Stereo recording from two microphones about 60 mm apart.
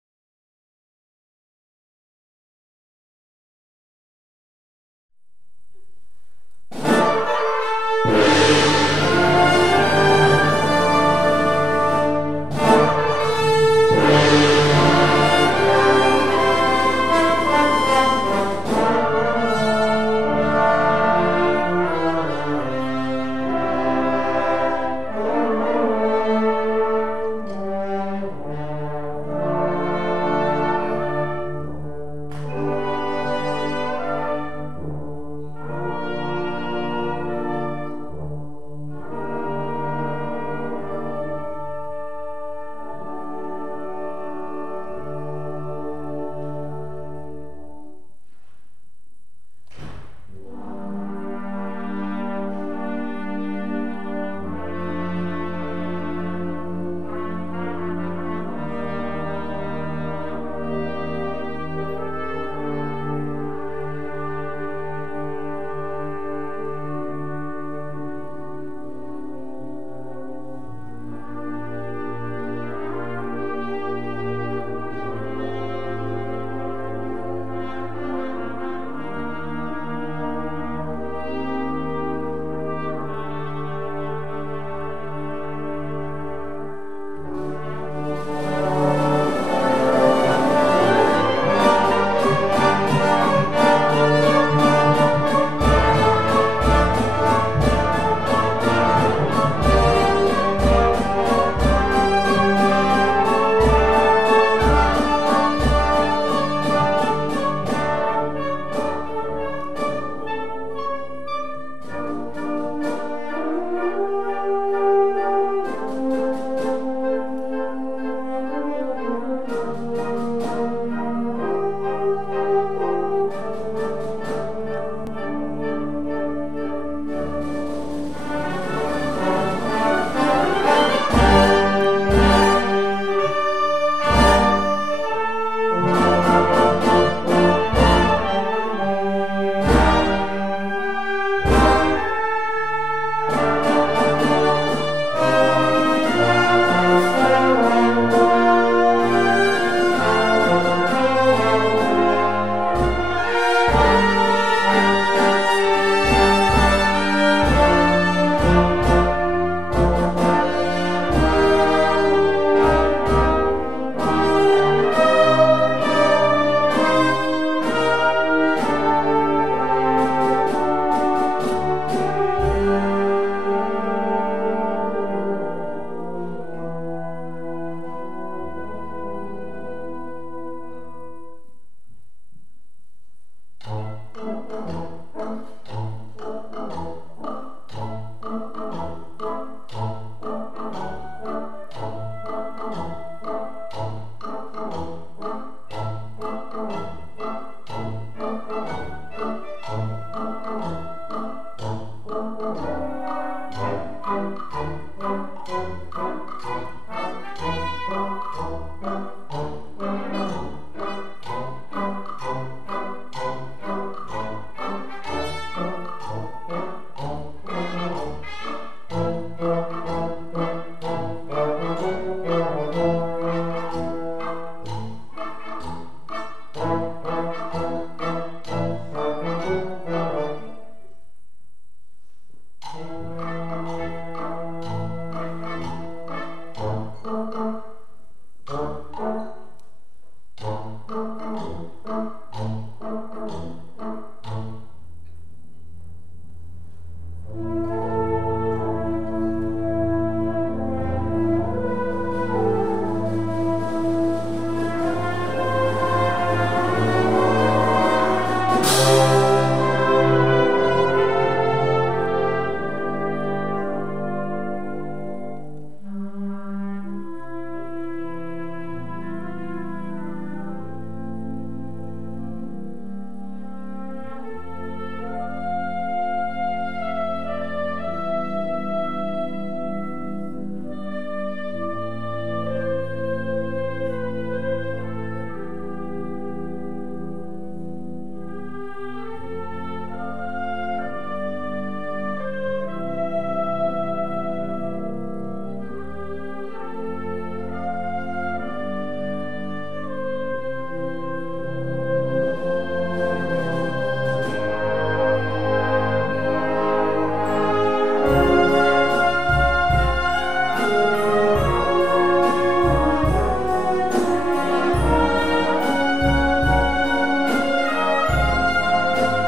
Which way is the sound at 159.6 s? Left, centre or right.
Centre.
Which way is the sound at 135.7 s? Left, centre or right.
Centre.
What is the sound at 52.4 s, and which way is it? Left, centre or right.
Music, centre.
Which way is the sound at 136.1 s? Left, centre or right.
Centre.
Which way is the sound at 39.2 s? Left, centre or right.
Centre.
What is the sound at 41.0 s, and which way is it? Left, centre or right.
Music, centre.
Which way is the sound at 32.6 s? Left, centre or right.
Centre.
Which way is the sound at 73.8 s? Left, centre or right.
Centre.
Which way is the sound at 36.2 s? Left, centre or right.
Centre.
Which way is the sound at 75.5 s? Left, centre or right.
Centre.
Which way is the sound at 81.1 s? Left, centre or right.
Centre.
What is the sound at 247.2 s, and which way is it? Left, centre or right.
Music, centre.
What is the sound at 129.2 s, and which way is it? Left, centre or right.
Music, centre.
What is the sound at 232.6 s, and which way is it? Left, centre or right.
Music, centre.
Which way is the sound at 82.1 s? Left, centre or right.
Centre.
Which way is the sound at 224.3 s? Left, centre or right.
Centre.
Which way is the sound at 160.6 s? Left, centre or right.
Centre.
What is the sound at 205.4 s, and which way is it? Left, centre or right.
Music, centre.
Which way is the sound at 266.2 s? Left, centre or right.
Centre.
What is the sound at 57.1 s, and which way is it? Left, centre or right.
Brass instrument, centre.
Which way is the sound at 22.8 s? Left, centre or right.
Centre.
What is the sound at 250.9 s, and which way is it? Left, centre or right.
Music, centre.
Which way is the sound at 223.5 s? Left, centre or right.
Centre.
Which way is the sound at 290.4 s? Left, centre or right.
Centre.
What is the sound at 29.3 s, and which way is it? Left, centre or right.
Brass instrument, centre.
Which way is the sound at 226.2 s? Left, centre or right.
Centre.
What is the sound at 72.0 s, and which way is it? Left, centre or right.
Brass instrument, centre.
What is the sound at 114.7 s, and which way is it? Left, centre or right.
Music, centre.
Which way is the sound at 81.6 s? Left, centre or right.
Centre.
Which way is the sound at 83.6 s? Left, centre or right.
Centre.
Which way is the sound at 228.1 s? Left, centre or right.
Centre.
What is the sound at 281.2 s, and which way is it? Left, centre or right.
Music, centre.